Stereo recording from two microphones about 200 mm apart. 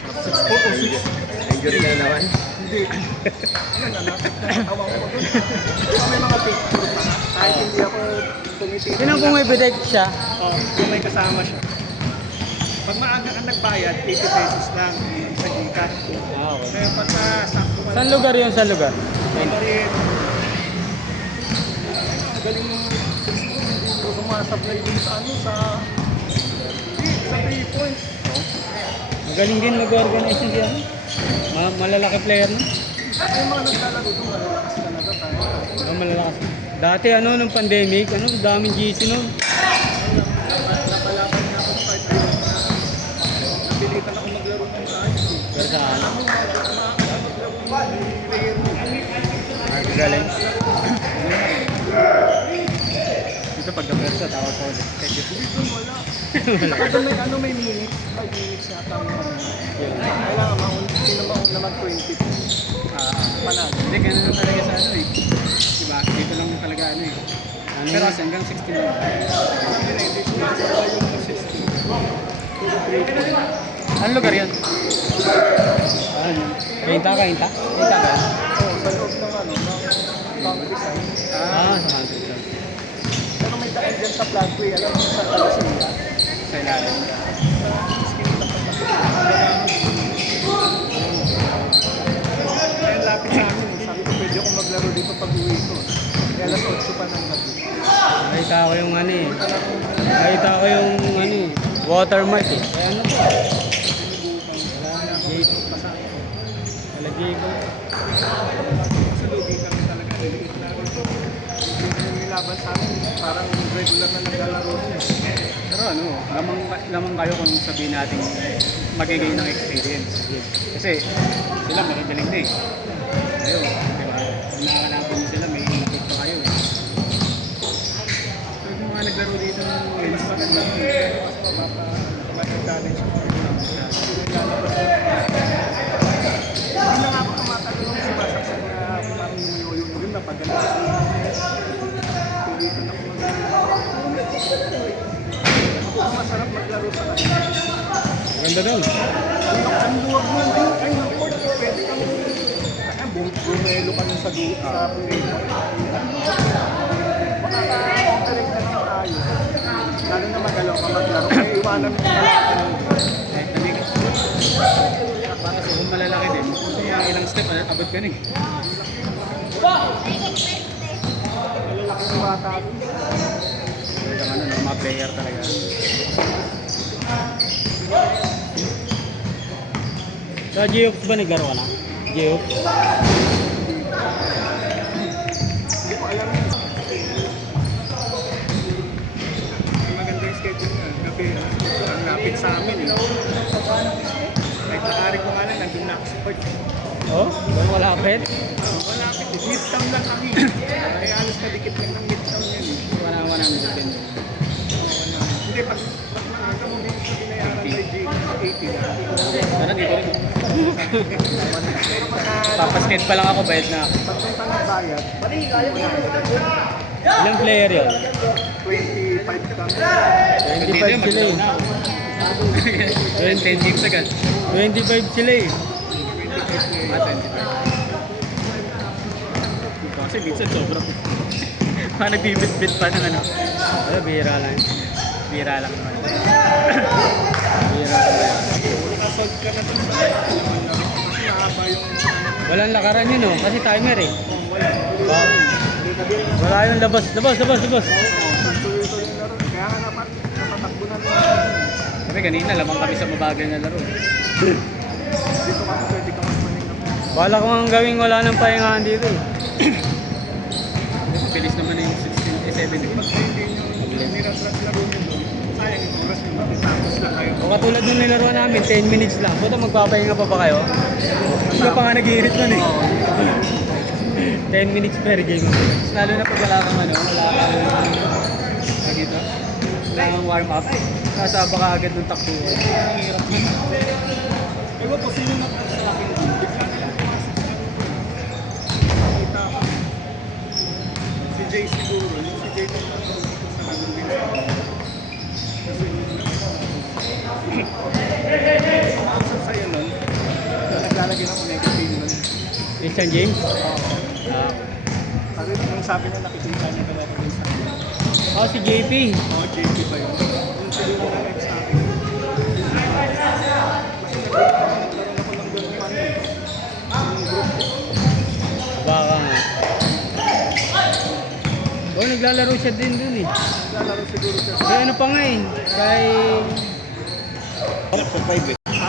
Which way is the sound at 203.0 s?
60° right (ahead or behind).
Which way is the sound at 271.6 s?
10° right (ahead or behind).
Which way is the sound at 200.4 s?
60° right (ahead or behind).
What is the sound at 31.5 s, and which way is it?
Speech, 40° left (ahead or behind).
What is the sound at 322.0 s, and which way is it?
Speech, 50° left (ahead or behind).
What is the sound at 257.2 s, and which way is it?
Speech, 10° left (ahead or behind).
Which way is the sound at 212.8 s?
5° right (ahead or behind).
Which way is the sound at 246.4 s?
15° left (ahead or behind).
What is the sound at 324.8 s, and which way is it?
Speech, 45° left (ahead or behind).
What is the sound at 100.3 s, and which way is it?
Speech, 40° left (ahead or behind).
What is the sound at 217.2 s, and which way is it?
Speech, 40° left (ahead or behind).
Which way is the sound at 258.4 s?
5° right (ahead or behind).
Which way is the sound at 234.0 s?
45° left (ahead or behind).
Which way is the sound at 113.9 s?
5° left (ahead or behind).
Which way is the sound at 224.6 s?
40° right (ahead or behind).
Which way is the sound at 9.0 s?
15° right (ahead or behind).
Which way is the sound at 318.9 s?
40° left (ahead or behind).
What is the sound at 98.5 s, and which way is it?
Speech, 50° left (ahead or behind).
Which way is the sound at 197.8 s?
35° right (ahead or behind).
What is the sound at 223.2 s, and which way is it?
Speech, 55° right (ahead or behind).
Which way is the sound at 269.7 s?
25° right (ahead or behind).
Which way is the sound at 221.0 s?
20° right (ahead or behind).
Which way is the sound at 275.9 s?
5° right (ahead or behind).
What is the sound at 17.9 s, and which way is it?
Speech, 25° right (ahead or behind).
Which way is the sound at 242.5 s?
45° right (ahead or behind).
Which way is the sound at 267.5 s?
45° right (ahead or behind).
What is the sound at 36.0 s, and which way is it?
Speech, 40° left (ahead or behind).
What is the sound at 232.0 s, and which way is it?
Speech, 5° right (ahead or behind).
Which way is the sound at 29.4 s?
40° left (ahead or behind).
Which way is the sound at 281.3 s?
10° right (ahead or behind).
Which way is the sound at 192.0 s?
55° right (ahead or behind).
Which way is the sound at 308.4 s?
40° right (ahead or behind).